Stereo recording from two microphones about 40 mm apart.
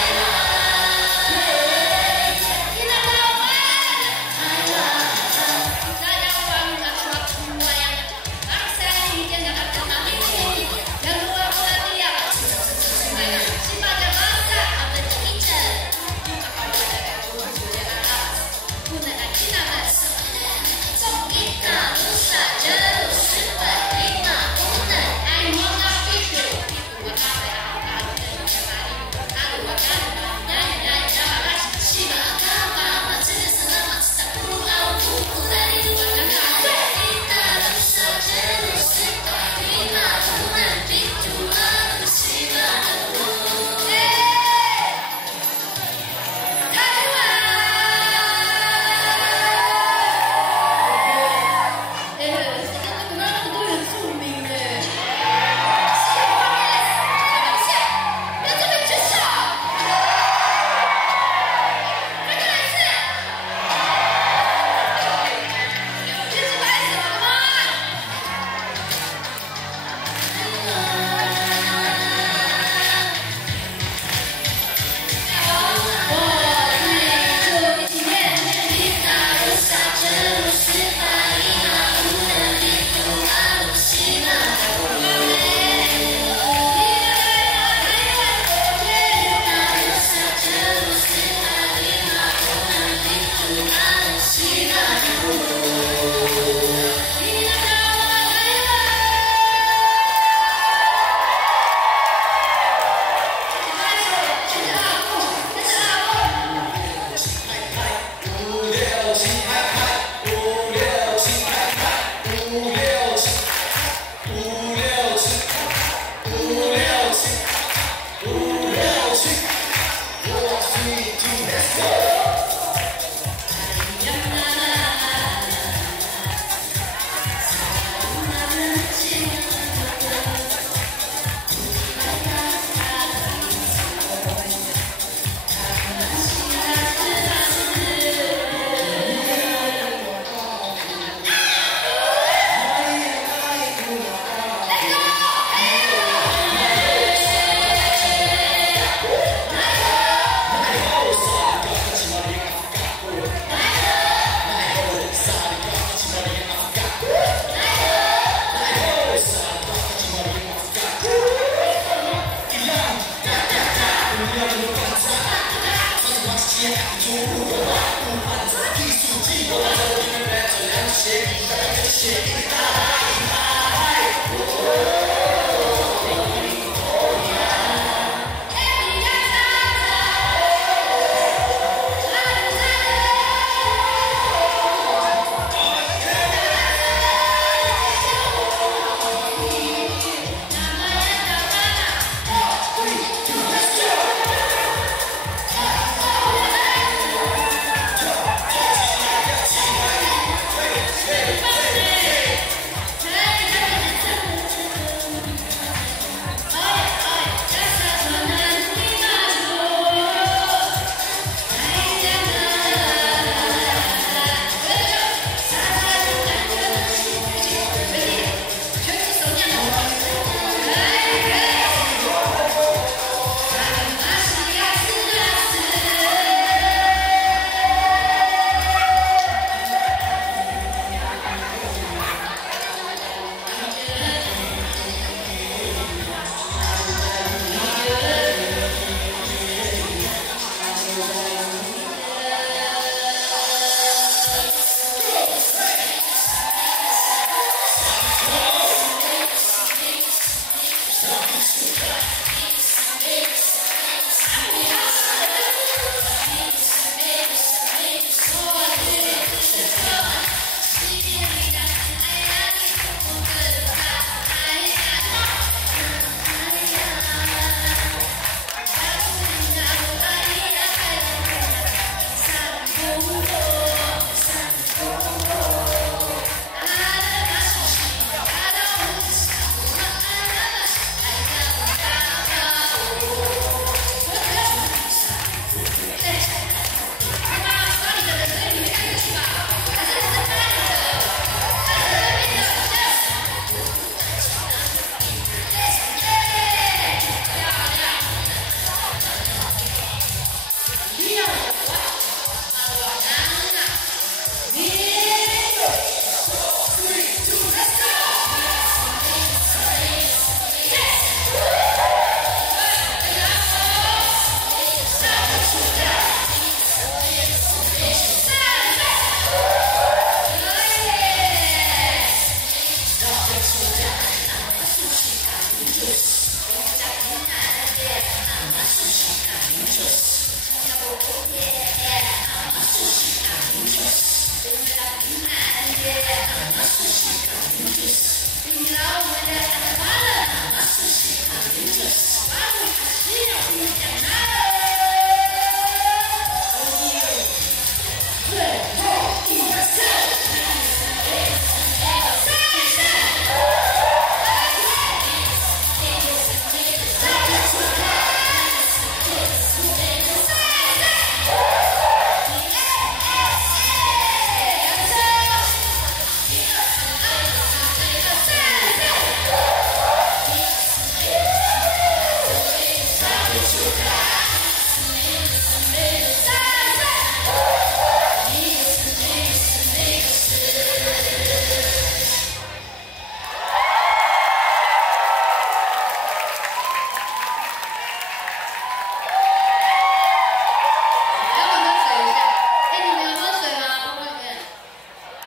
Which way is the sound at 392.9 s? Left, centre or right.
Left.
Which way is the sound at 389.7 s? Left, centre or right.
Centre.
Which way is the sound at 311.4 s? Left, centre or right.
Centre.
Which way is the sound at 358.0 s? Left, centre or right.
Right.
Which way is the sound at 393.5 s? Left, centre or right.
Centre.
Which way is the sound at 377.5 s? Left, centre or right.
Right.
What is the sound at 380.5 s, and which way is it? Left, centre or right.
Music, right.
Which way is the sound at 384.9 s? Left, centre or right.
Right.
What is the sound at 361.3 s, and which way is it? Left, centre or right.
Music, centre.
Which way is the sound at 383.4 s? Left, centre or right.
Centre.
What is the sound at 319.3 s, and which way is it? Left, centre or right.
Music, centre.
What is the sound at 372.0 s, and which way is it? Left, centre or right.
Music, right.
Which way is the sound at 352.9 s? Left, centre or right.
Centre.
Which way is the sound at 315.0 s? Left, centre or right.
Centre.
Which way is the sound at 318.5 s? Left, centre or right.
Centre.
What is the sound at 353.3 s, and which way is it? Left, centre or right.
Music, centre.